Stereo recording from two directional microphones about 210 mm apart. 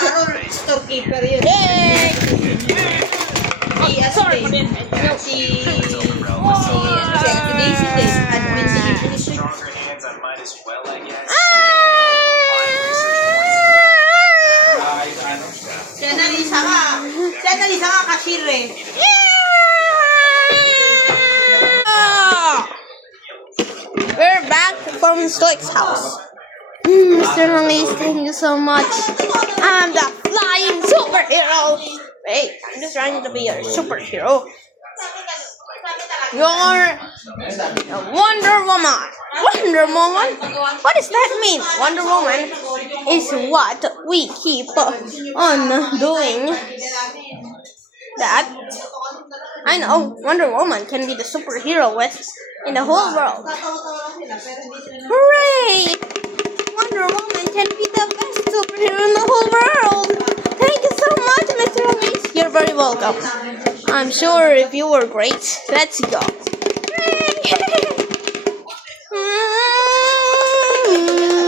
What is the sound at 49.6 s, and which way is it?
A woman's voice, 15° right (ahead or behind).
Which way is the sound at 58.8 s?
5° left (ahead or behind).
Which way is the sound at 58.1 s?
15° right (ahead or behind).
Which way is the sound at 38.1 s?
Centre (ahead or behind).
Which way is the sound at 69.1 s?
5° right (ahead or behind).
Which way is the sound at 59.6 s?
5° right (ahead or behind).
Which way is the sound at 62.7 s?
Centre (ahead or behind).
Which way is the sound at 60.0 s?
20° left (ahead or behind).